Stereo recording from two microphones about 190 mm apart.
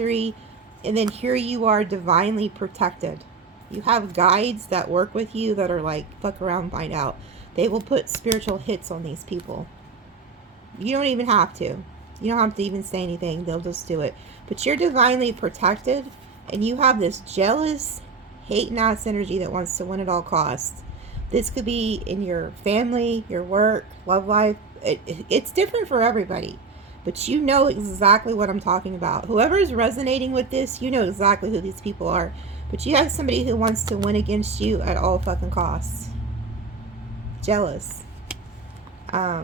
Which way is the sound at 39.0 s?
35° right (ahead or behind).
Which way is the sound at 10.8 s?
35° right (ahead or behind).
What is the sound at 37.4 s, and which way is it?
Speech, 35° right (ahead or behind).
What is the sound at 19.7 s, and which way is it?
A woman's voice, 35° right (ahead or behind).